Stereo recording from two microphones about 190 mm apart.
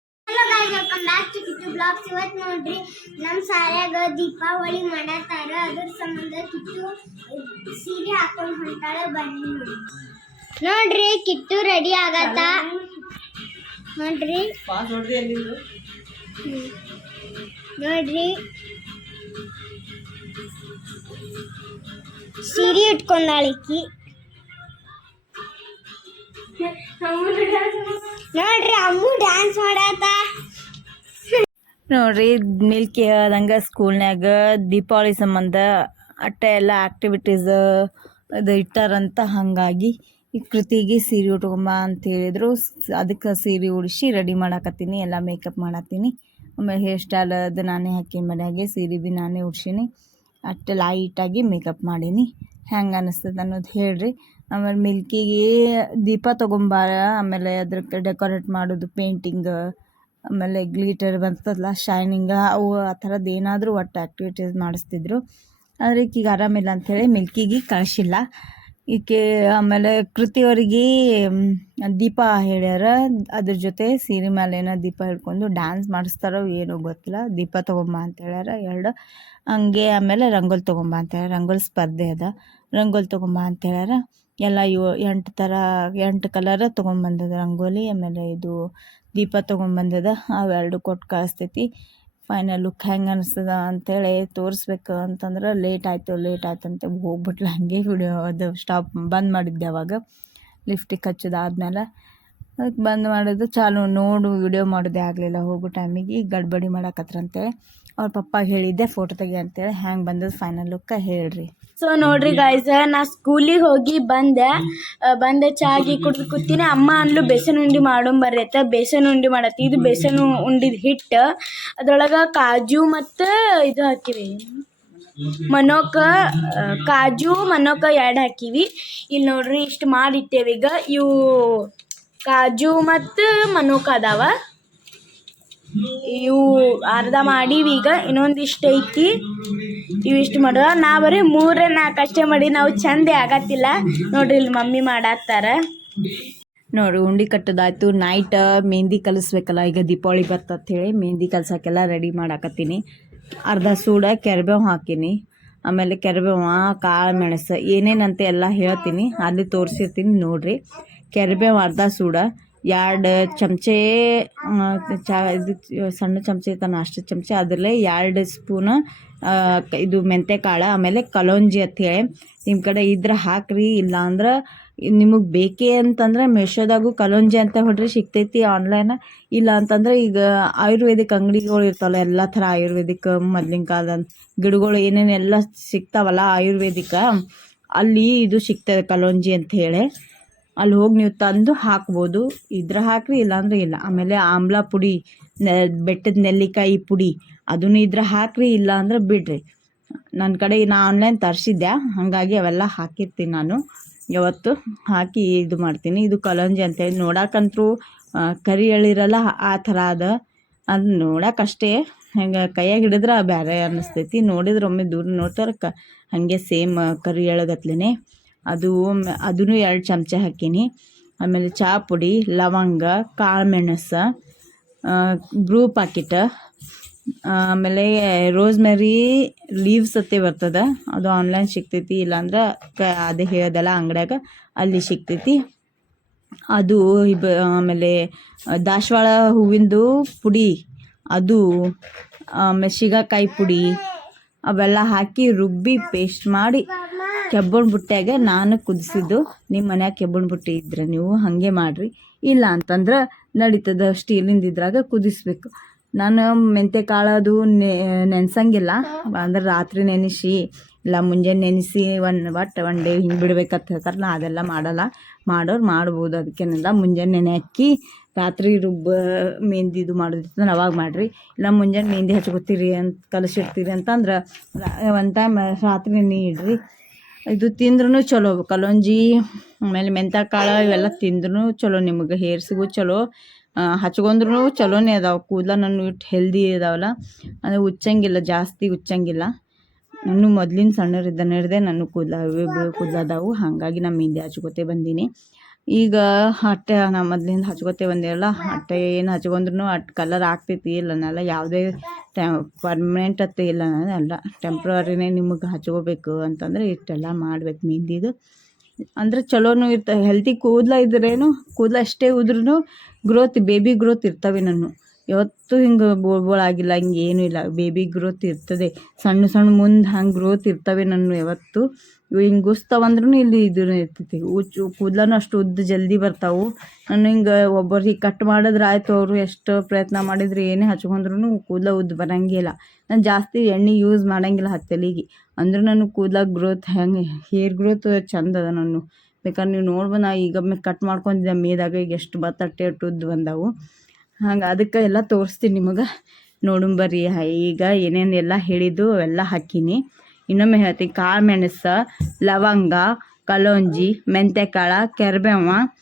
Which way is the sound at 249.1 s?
10° right (ahead or behind).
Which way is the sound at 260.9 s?
25° right (ahead or behind).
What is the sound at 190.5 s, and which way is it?
Speech, 25° right (ahead or behind).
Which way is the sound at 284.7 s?
5° right (ahead or behind).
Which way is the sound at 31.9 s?
50° right (ahead or behind).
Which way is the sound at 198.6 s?
20° right (ahead or behind).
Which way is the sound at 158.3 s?
30° right (ahead or behind).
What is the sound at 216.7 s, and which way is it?
Mantra, 25° right (ahead or behind).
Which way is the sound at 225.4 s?
25° right (ahead or behind).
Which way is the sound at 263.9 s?
10° right (ahead or behind).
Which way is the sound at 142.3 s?
Centre (ahead or behind).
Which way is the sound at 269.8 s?
15° right (ahead or behind).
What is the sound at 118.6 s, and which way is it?
A woman's voice, centre (ahead or behind).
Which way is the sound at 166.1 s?
20° right (ahead or behind).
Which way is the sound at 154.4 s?
15° right (ahead or behind).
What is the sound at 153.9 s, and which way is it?
Speech, 30° right (ahead or behind).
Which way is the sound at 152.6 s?
Centre (ahead or behind).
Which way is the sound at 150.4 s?
20° right (ahead or behind).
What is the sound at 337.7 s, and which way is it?
Speech, 20° right (ahead or behind).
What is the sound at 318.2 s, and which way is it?
Speech, 5° right (ahead or behind).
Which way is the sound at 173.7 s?
20° right (ahead or behind).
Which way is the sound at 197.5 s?
25° right (ahead or behind).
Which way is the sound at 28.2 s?
5° left (ahead or behind).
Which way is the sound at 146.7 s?
40° right (ahead or behind).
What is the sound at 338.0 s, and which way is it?
Speech, 10° right (ahead or behind).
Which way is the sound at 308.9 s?
5° right (ahead or behind).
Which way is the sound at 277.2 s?
Centre (ahead or behind).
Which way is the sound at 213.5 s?
20° right (ahead or behind).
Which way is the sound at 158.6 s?
10° right (ahead or behind).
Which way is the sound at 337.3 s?
40° right (ahead or behind).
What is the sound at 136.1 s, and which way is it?
A woman's voice, centre (ahead or behind).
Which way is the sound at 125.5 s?
5° left (ahead or behind).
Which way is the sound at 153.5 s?
15° right (ahead or behind).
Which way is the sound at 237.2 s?
25° right (ahead or behind).